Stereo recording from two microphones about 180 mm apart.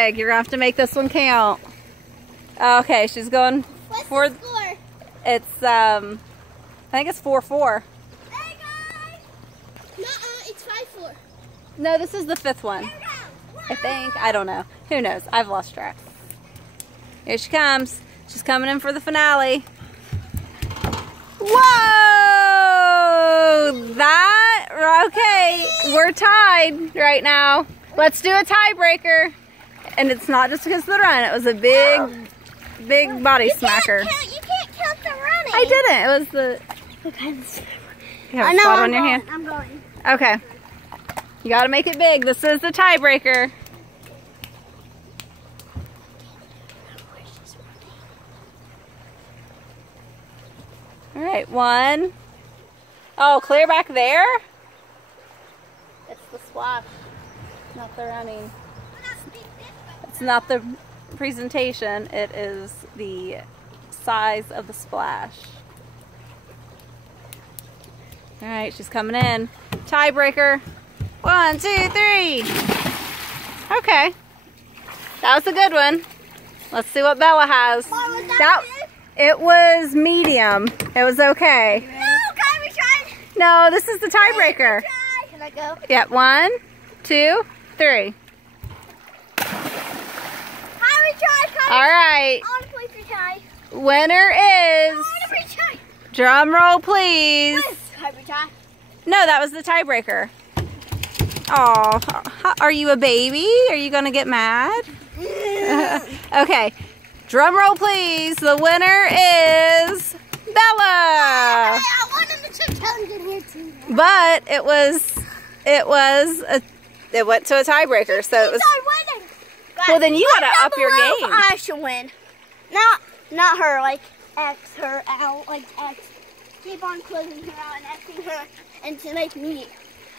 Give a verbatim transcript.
You're gonna have to make this one count. Okay, she's going What's for the score? It's um I think it's four four. Hey guys! Nuh-uh, it's five four. No, this is the fifth one. I think. I don't know. Who knows? I've lost track. Here she comes. She's coming in for the finale. Whoa! That okay, we're tied right now. Let's do a tiebreaker. And it's not just because of the run. It was a big, big body you smacker. Can't count, you can't count the running. I didn't. It was the... Okay. You have a spot on your hand? I'm going. Okay. You got to make it big. This is the tiebreaker. All right. One. Oh, clear back there? It's the splash, not the running. It's not the presentation, it is the size of the splash. All right, she's coming in. Tiebreaker. One, two, three. Okay. That was a good one. Let's see what Bella has. Mom, was that that, it was medium. It was okay. No, can we try? No, this is the tiebreaker. Can I go? Yeah, one, two, three. All right. I want to play for tie. Winner is. I want to play tie. Drum roll, please. Tie for tie. No, that was the tiebreaker. Oh, are you a baby? Are you gonna get mad? Okay. Drum roll, please. The winner is Bella. I wanted the chip challenge in here too. But it was, it was a, it went to a tiebreaker, so it was. Well, then you gotta up your game. I should win. Not, not her. Like X her out. Like X. Keep on closing her out and Xing her, and to make me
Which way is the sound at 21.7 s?
Centre (ahead or behind).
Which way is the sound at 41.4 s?
10° left (ahead or behind).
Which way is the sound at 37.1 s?
45° left (ahead or behind).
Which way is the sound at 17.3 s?
Centre (ahead or behind).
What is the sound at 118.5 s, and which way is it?
A child's voice, 15° left (ahead or behind).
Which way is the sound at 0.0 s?
Centre (ahead or behind).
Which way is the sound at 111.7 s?
15° right (ahead or behind).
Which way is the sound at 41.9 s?
25° left (ahead or behind).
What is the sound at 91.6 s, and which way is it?
A woman's voice, 5° left (ahead or behind).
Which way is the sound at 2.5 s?
30° right (ahead or behind).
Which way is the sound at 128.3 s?
Centre (ahead or behind).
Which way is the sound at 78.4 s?
10° left (ahead or behind).